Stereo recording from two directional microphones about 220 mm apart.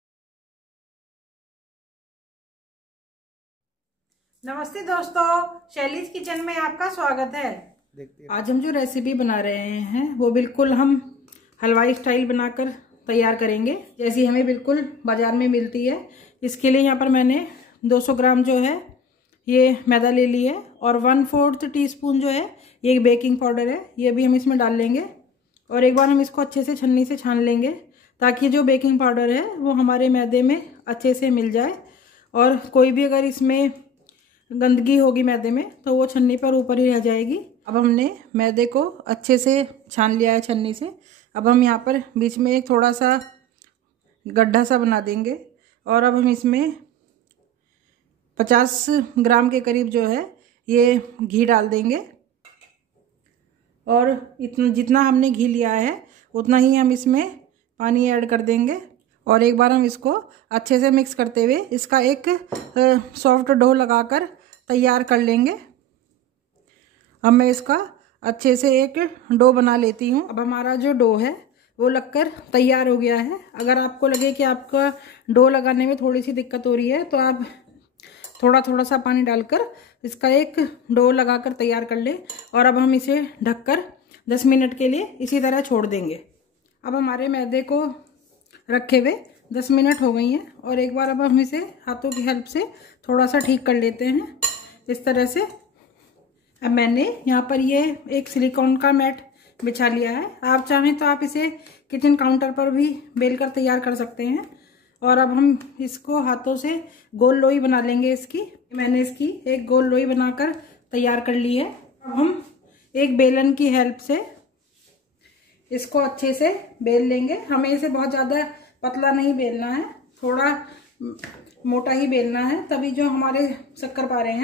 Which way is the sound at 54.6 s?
40° right (ahead or behind).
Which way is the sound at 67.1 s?
40° right (ahead or behind).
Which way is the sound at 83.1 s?
45° left (ahead or behind).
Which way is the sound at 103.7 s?
45° left (ahead or behind).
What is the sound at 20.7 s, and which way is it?
Speech, 30° left (ahead or behind).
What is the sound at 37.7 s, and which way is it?
Speech, 40° right (ahead or behind).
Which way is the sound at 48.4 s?
40° right (ahead or behind).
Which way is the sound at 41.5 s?
40° right (ahead or behind).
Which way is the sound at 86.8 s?
45° left (ahead or behind).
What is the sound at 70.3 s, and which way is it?
Speech, 50° left (ahead or behind).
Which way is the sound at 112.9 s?
40° left (ahead or behind).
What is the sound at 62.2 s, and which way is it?
Speech, 45° right (ahead or behind).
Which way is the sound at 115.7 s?
45° left (ahead or behind).